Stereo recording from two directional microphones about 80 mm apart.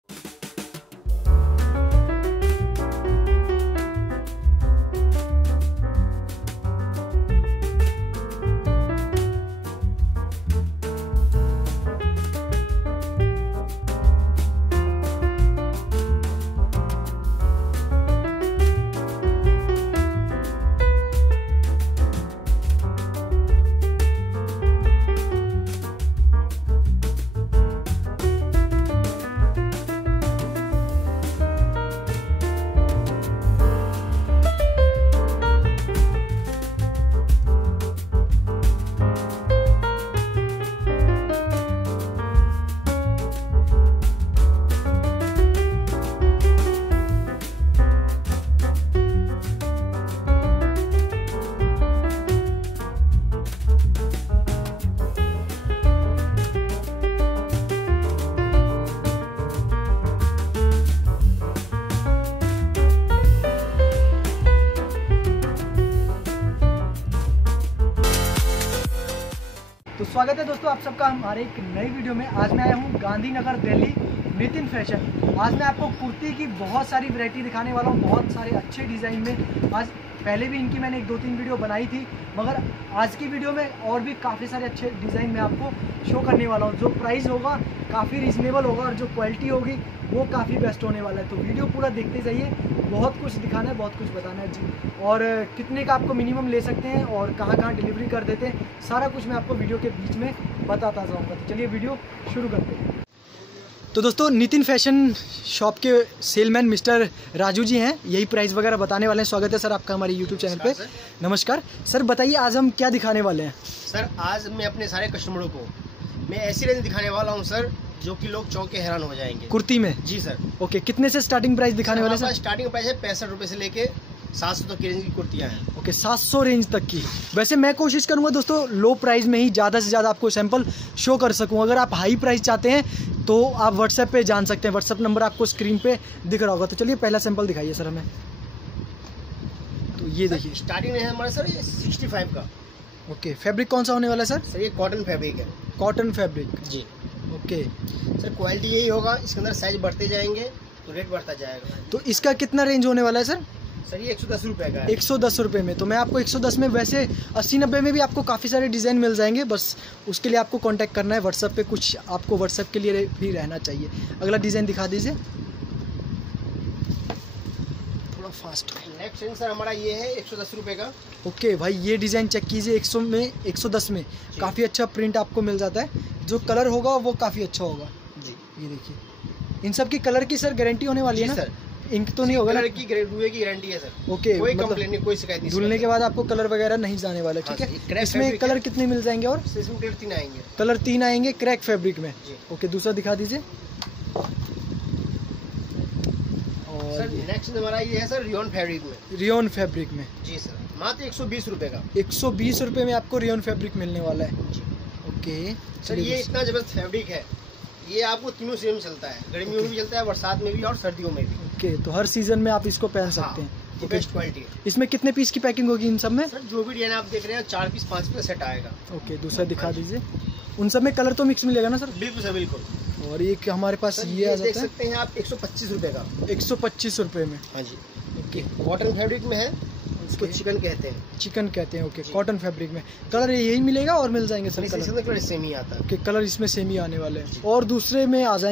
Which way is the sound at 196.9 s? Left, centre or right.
Centre.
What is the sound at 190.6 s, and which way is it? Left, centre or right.
Speech, centre.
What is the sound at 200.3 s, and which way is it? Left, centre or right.
Speech, centre.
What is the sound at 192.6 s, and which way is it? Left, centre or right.
Speech, left.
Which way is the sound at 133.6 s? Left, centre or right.
Centre.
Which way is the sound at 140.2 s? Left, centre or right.
Centre.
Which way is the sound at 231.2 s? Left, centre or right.
Centre.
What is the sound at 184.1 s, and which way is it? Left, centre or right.
Speech, centre.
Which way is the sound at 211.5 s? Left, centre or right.
Left.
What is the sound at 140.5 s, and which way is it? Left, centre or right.
Speech, centre.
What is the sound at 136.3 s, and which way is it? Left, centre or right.
Speech, left.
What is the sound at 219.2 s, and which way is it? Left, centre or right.
Speech, left.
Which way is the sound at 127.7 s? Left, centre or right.
Left.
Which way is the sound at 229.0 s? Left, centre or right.
Right.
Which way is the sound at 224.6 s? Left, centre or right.
Right.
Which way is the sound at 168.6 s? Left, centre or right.
Centre.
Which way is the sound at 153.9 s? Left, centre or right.
Right.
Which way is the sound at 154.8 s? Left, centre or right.
Centre.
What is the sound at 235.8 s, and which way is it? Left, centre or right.
Speech, centre.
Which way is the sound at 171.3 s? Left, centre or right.
Centre.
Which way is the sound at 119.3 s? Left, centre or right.
Centre.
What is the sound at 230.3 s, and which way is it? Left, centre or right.
Speech, right.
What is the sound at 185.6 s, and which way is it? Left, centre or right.
Speech, centre.